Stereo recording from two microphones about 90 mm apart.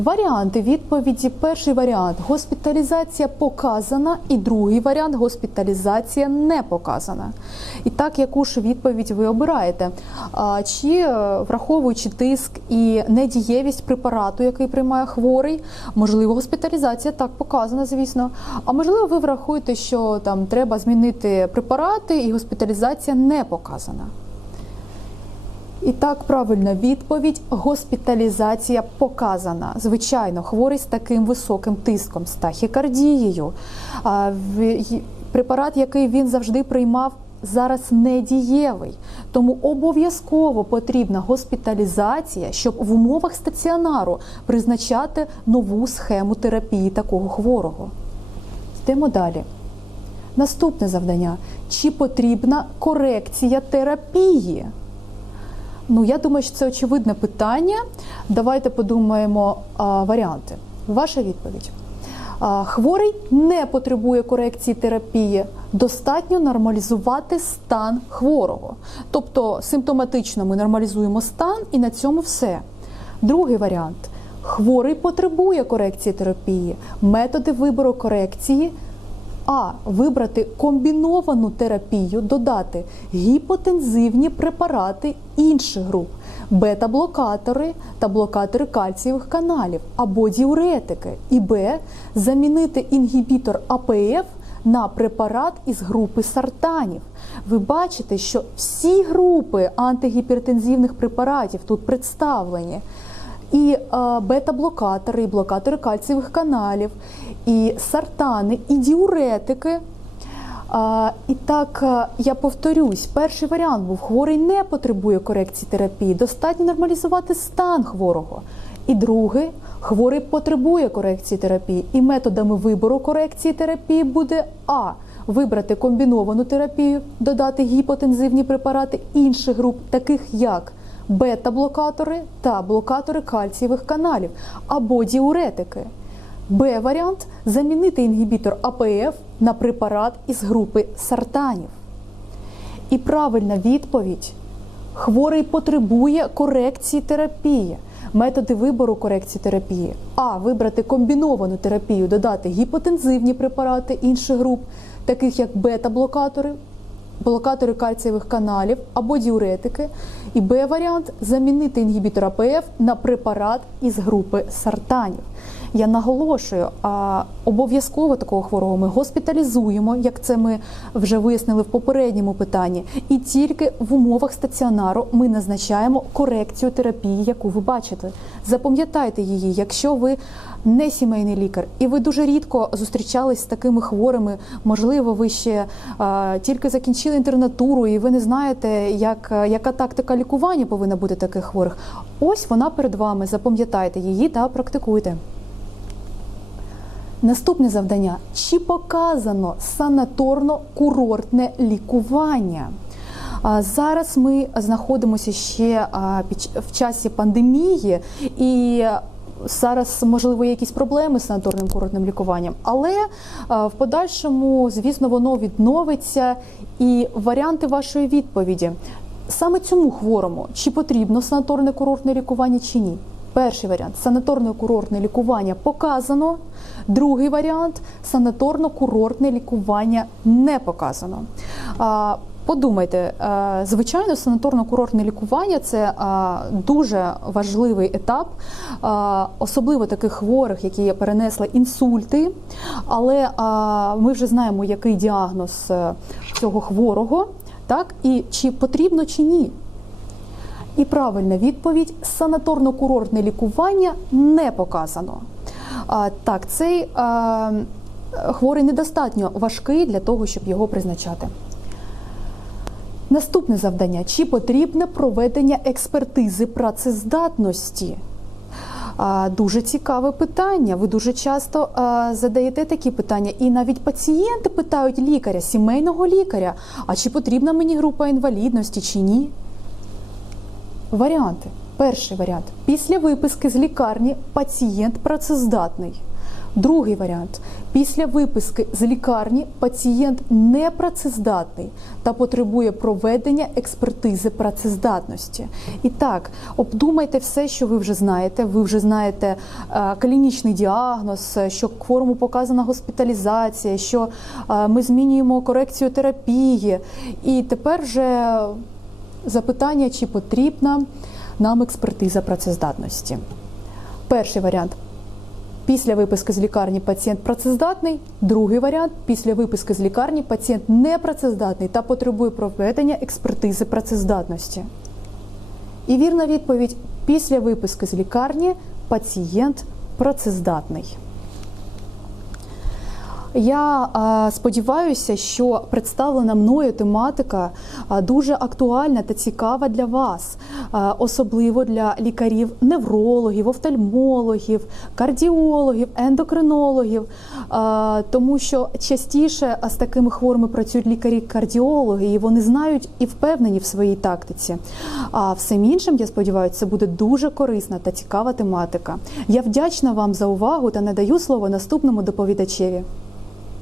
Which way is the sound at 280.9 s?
20° left (ahead or behind).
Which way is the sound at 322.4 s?
15° left (ahead or behind).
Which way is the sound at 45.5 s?
5° right (ahead or behind).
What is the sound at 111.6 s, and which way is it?
A woman's voice, 30° left (ahead or behind).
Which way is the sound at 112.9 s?
15° left (ahead or behind).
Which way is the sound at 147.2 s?
20° left (ahead or behind).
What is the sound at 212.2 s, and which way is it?
A woman's voice, 5° left (ahead or behind).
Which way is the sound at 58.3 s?
25° left (ahead or behind).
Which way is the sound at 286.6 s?
25° left (ahead or behind).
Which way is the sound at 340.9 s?
5° left (ahead or behind).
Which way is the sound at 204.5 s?
5° right (ahead or behind).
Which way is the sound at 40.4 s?
15° left (ahead or behind).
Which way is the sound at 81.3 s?
30° left (ahead or behind).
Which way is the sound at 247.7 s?
5° left (ahead or behind).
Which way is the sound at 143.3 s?
15° left (ahead or behind).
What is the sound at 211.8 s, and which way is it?
A woman's voice, 25° left (ahead or behind).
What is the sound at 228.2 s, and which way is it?
A woman's voice, 35° left (ahead or behind).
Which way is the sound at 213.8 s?
20° left (ahead or behind).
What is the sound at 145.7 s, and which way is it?
A woman's voice, 5° left (ahead or behind).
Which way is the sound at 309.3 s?
40° left (ahead or behind).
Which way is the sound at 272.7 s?
Centre (ahead or behind).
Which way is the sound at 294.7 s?
5° left (ahead or behind).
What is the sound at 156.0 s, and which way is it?
A woman's voice, 40° left (ahead or behind).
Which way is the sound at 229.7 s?
5° left (ahead or behind).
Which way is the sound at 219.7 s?
5° right (ahead or behind).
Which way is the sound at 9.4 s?
25° left (ahead or behind).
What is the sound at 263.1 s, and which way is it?
A woman's voice, 15° left (ahead or behind).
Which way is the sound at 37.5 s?
5° right (ahead or behind).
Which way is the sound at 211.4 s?
Centre (ahead or behind).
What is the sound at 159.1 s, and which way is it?
A woman's voice, 30° left (ahead or behind).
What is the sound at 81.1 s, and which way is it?
A woman's voice, 45° left (ahead or behind).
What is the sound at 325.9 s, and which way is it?
A woman's voice, 25° left (ahead or behind).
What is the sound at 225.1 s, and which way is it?
A woman's voice, 15° left (ahead or behind).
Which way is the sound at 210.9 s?
35° left (ahead or behind).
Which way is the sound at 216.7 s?
5° left (ahead or behind).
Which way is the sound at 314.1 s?
25° left (ahead or behind).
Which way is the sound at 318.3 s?
20° left (ahead or behind).